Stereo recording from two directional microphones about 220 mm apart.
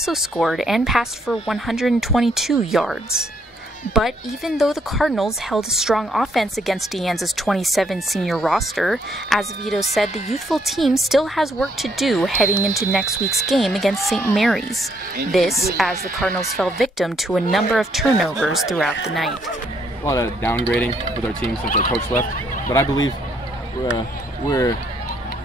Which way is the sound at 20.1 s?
10° left (ahead or behind).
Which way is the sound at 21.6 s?
35° left (ahead or behind).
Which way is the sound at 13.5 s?
Centre (ahead or behind).